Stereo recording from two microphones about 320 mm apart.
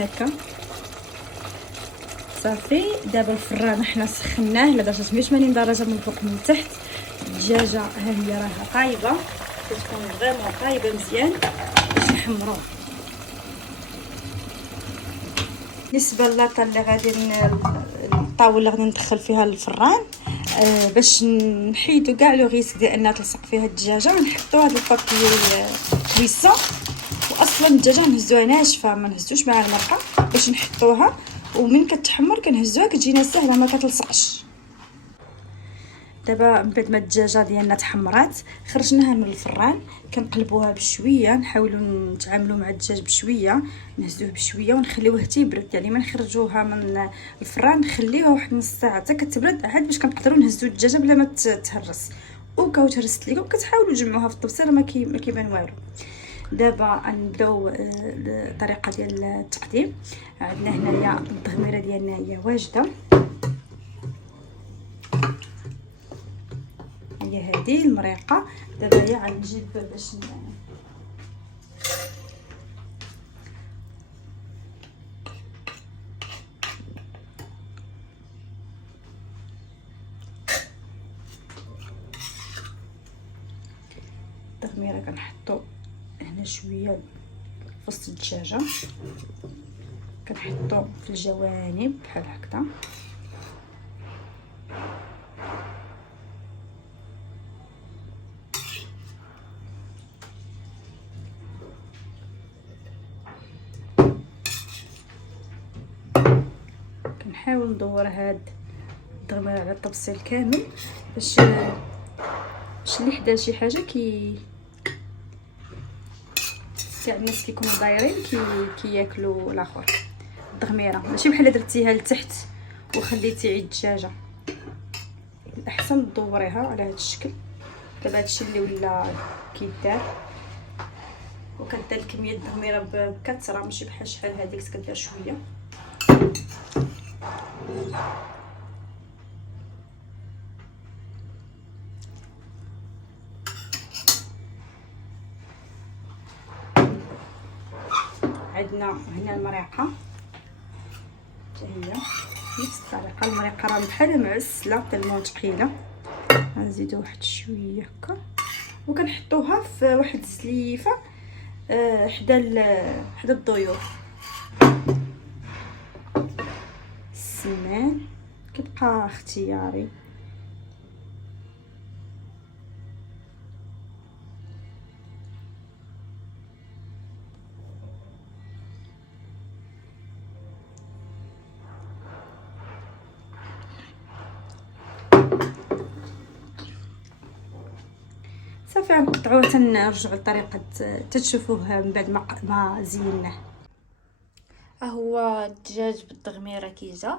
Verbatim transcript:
هكا صافي. دابا الفران حنا سخناه لدرجه مية وثمانين درجه من الفوق من التحت. الدجاجه ها هي راها طايبه، كتكون فريمون طايبه مزيان باش نحمروها. بالنسبه للاطه اللي غادي الطاوله اللي غادي ندخل فيها الفران آه باش نحيدو كاع لو ريسك ديال انها تلصق فيها الدجاجه، ونحطو هاد البابي كويسون. واصلا الدجاجه نهزوها ناشفه، ما نهزوش مع المرقه باش نحطوها، ومن كتحمر كنهزوها كتجينا سهله ما كتلصقش. دابا من بعد ما الدجاجه ديالنا تحمرات خرجناها من الفران، كنقلبوها بشويه، نحاولوا نتعاملوا مع الدجاج بشويه، نهزوه بشويه ونخليوه حتى يبرد. يعني ما نخرجوها من الفران نخليوها واحد نص ساعه حتى كتبرد عاد باش كنقدروا نهزوا الدجاجه بلا ما تهرس. وكاو تهرست لكم كتحاولوا تجمعوها في الطبسيله ما كي ما كيبان والو. دابا غنبداو الطريقه ديال التقديم. عندنا هنايا الضميره ديالنا هي واجده، هي هذه المريقه. دابا هي غنجيب باش التخميره كنحطو هنا شويه في وسط الدجاجه، كنحطو في الجوانب بحال هكذا. كنحاول ندور هاد التغميره على الطبسيل كامل باش باش اللي حدا شي حاجه كي كاع الناس كيكونوا دايرين كي كياكلوا الاخر. التغميره ماشي بحال درتيها لتحت وخليتي عيد الدجاجه، الاحسن تدوريها على هذا الشكل. دابا هادشي اللي ولا كيدار، وكدير كميه التغميره بكثره ماشي بحال شحال هذيك كدير شويه. عندنا هنا المريقه حتى هي نفس الطريقه. المريقه راه بحال معسله تالمون ثقيله، غنزيدو واحد شويه هكا وكنحطوها في واحد الزليفه أه حدا حدا الضيوف. السمان كيبقى اختياري. صافي غنقطعوه تنرجعوا للطريقه تتشوفوه من بعد ما ما زيناه. ها هو الدجاج بالتغميره كي جا.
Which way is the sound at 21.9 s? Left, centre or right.
Left.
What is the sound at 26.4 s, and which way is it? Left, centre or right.
A woman's voice, centre.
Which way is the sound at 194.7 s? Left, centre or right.
Centre.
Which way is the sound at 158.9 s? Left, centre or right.
Left.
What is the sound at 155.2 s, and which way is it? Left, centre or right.
A woman's voice, left.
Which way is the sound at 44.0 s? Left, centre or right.
Left.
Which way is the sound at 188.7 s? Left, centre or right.
Left.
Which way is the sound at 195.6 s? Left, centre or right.
Centre.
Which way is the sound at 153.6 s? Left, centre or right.
Left.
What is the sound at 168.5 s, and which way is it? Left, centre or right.
A woman's voice, left.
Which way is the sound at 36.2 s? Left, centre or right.
Left.